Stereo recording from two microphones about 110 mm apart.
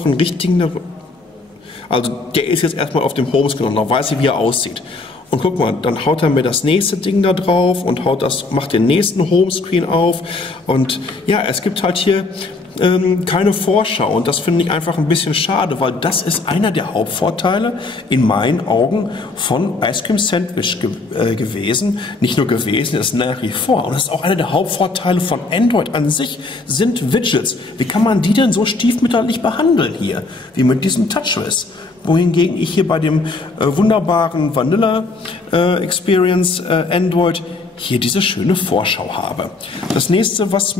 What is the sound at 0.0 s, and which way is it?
Speech, 50° left (ahead or behind).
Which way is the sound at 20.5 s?
45° left (ahead or behind).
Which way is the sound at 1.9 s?
55° left (ahead or behind).